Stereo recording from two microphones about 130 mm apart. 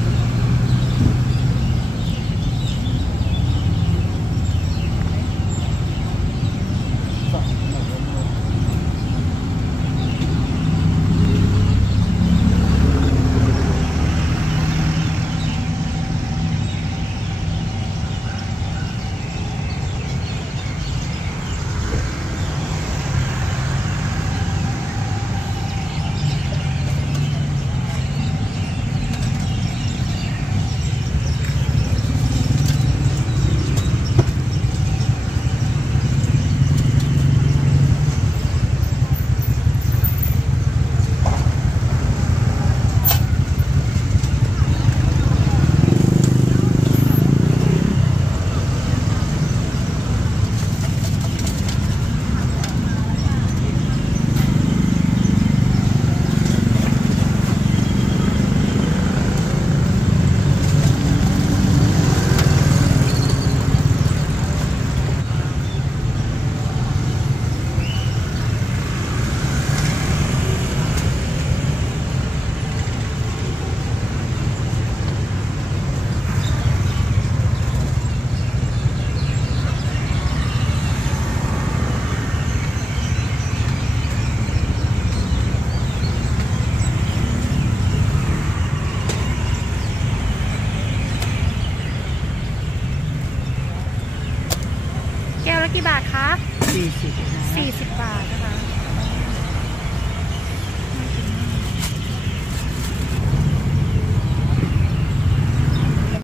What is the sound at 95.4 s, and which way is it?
Vehicle, 20° left (ahead or behind).